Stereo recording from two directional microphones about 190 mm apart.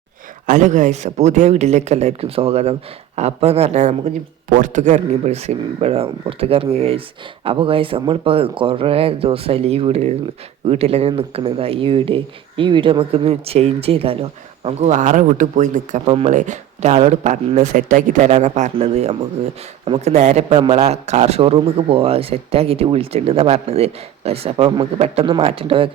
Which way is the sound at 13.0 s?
30° right (ahead or behind).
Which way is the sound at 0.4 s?
40° right (ahead or behind).